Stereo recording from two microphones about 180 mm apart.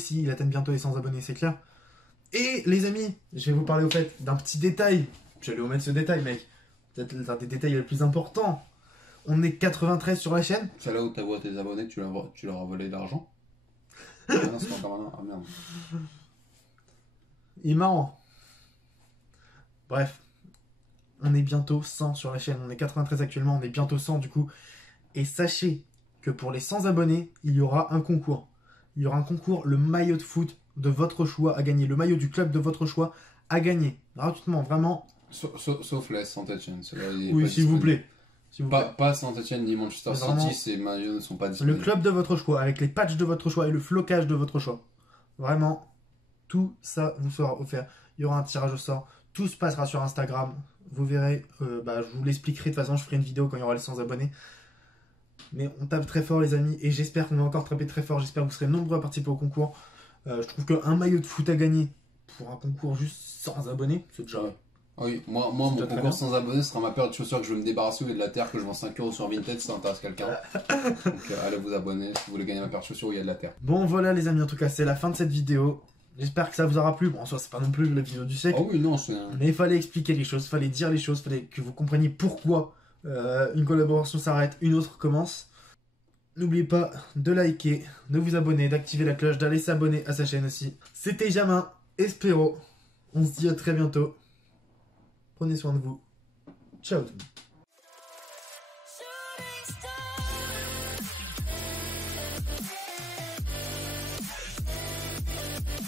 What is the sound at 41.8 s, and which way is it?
Speech, 5° left (ahead or behind).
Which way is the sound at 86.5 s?
5° left (ahead or behind).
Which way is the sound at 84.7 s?
5° left (ahead or behind).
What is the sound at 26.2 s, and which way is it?
Speech, 10° left (ahead or behind).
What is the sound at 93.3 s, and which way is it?
Speech, centre (ahead or behind).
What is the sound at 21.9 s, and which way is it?
Speech, 10° left (ahead or behind).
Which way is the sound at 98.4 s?
Centre (ahead or behind).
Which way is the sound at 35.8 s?
20° right (ahead or behind).